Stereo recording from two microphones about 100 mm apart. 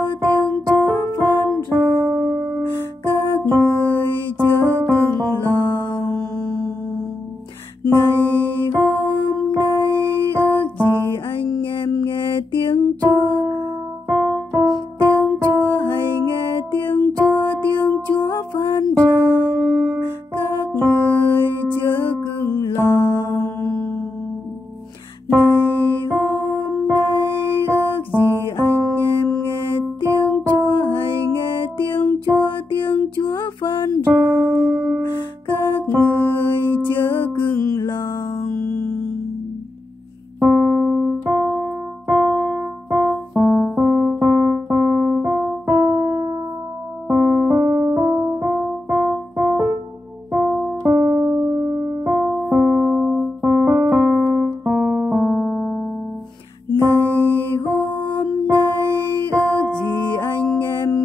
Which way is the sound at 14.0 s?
10° left (ahead or behind).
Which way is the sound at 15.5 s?
20° left (ahead or behind).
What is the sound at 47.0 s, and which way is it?
Music, 5° left (ahead or behind).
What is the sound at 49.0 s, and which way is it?
Keyboard, 5° left (ahead or behind).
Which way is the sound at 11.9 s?
50° left (ahead or behind).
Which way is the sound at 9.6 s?
35° right (ahead or behind).